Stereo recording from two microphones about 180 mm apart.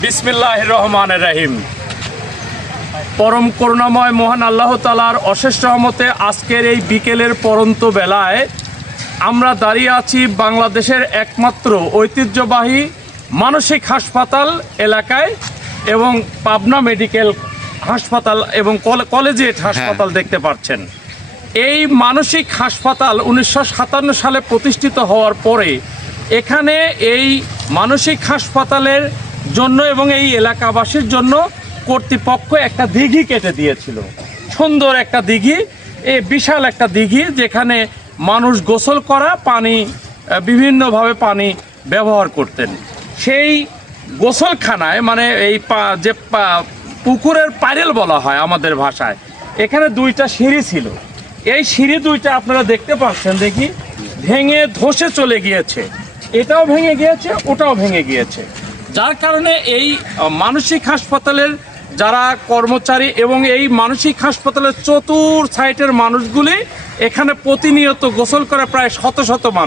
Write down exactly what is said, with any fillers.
বিসমিল্লাহির রহমানির রহিম। পরম করুণাময় মহান আল্লাহ তাআলার অশেষ রহমতে আজকের এই বিকেলের পরন্ত বেলায় আমরা দাঁড়িয়ে আছি বাংলাদেশের একমাত্র ঐতিহ্যবাহী মানসিক হাসপাতাল এলাকায় এবং পাবনা মেডিকেল হাসপাতাল এবং কলেজিয়েট হাসপাতাল দেখতে পাচ্ছেন। এই মানসিক হাসপাতাল উনিশশো সাতান্ন সালে প্রতিষ্ঠিত হওয়ার পরে এখানে এই মানসিক হাসপাতালের জন্য এবং এই এলাকাবাসীর জন্য কর্তৃপক্ষ একটা দিঘি কেটে দিয়েছিল, সুন্দর একটা দিঘি, এই বিশাল একটা দিঘি যেখানে মানুষ গোসল করা, পানি বিভিন্নভাবে পানি ব্যবহার করতেন। সেই গোসলখানায় মানে এই যে পুকুরের পাইরেল বলা হয় আমাদের ভাষায়, এখানে দুইটা সিঁড়ি ছিল। এই সিঁড়ি দুইটা আপনারা দেখতে পাচ্ছেন, দেখি ভেঙে ধসে চলে গিয়েছে, এটাও ভেঙে গিয়েছে, ওটাও ভেঙে গিয়েছে। যার কারণে এই মানসিক হাসপাতালের যারা কর্মচারী এবং এই মানসিক হাসপাতালের চতুর সাইটের মানুষগুলি এখানে প্রতিনিয়ত গোসল করে প্রায় শত শত মানুষ।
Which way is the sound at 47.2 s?
5° right (ahead or behind).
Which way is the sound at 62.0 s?
Centre (ahead or behind).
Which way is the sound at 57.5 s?
Centre (ahead or behind).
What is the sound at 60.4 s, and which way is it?
Speech, 5° right (ahead or behind).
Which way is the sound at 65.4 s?
5° right (ahead or behind).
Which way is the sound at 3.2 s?
10° right (ahead or behind).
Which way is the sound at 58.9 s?
25° right (ahead or behind).